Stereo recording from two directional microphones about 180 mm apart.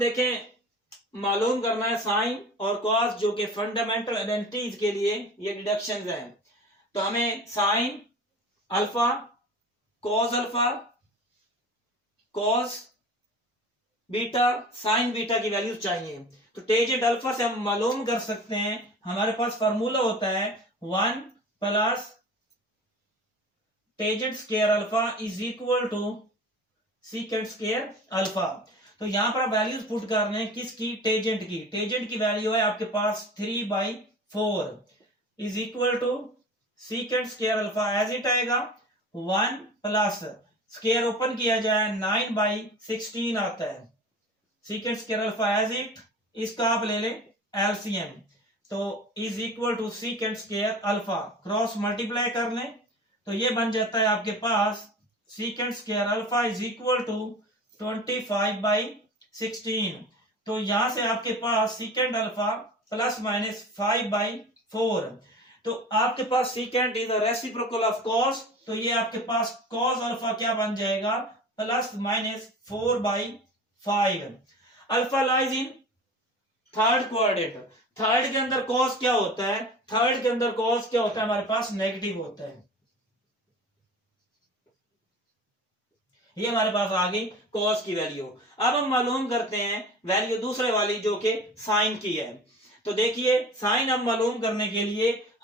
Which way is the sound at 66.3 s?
30° left (ahead or behind).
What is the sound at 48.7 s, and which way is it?
Speech, 20° left (ahead or behind).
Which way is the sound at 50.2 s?
20° left (ahead or behind).